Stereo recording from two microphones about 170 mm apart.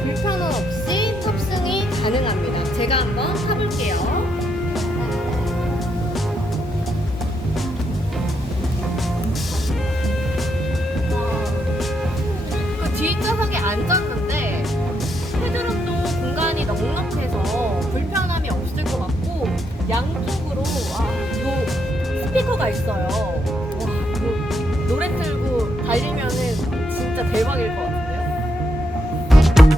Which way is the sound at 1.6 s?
30° left (ahead or behind).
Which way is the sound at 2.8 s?
35° left (ahead or behind).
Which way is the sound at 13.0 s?
15° right (ahead or behind).